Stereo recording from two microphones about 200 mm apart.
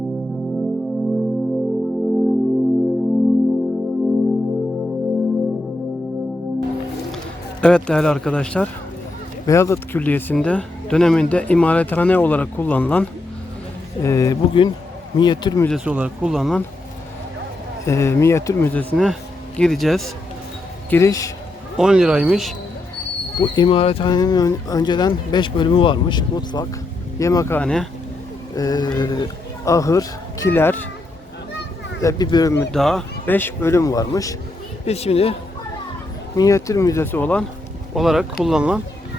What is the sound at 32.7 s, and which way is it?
Speech, centre (ahead or behind).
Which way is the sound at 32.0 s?
15° left (ahead or behind).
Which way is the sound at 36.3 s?
15° left (ahead or behind).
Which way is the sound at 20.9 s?
15° left (ahead or behind).